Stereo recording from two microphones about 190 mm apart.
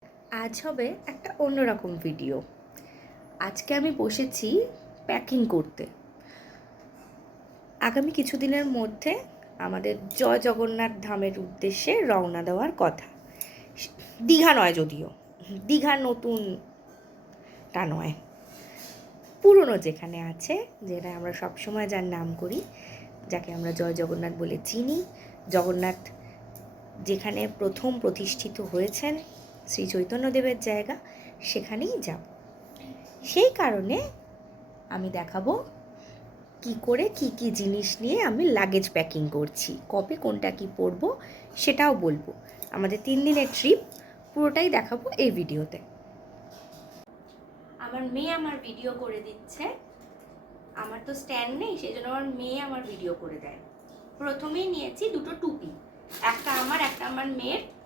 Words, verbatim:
আজ হবে একটা অন্যরকম ভিডিও। আজকে আমি বসেছি প্যাকিং করতে। আগামী কিছুদিনের মধ্যে আমাদের জয় জগন্নাথ ধামের উদ্দেশ্যে রওনা দেওয়ার কথা। দীঘা নয়, যদিও দীঘা নতুনটা নয়, পুরনো যেখানে আছে, যেটা আমরা সবসময় যার নাম করি, যাকে আমরা জয় জগন্নাথ বলে চিনি। জগন্নাথ যেখানে প্রথম প্রতিষ্ঠিত হয়েছেন, শ্রী চৈতন্যদেবের জায়গা, সেখানেই যাব। সেই কারণে আমি দেখাবো কি করে কি কি জিনিস নিয়ে আমি লাগেজ প্যাকিং করছি, কবে কোনটা কি পরবো সেটাও বলবো। আমাদের তিন দিনের ট্রিপ পুরোটাই দেখাবো এই ভিডিওতে। আমার মেয়ে আমার ভিডিও করে দিচ্ছে। আমার তো স্ট্যান্ড নেই, সেই জন্য আমার মেয়ে আমার ভিডিও করে দেয়। প্রথমেই নিয়েছি দুটো টুপি, একটা আমার একটা আমার মেয়ের।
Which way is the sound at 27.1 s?
10° left (ahead or behind).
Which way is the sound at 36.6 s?
10° left (ahead or behind).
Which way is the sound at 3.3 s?
15° left (ahead or behind).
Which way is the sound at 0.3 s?
15° left (ahead or behind).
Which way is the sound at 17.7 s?
10° left (ahead or behind).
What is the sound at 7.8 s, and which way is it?
A woman's voice, 10° left (ahead or behind).